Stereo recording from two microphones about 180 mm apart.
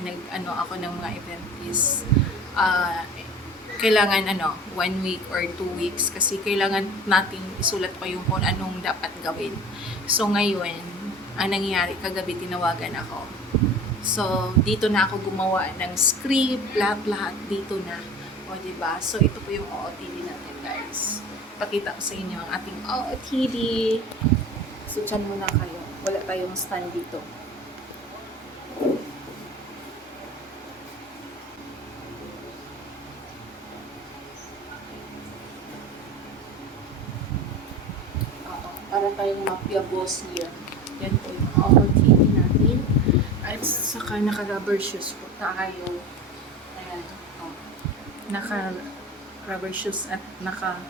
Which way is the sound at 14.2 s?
Centre (ahead or behind).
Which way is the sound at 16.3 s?
5° right (ahead or behind).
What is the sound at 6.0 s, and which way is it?
Speech, 25° right (ahead or behind).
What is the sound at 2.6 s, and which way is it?
Speech, centre (ahead or behind).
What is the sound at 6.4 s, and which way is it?
Speech, centre (ahead or behind).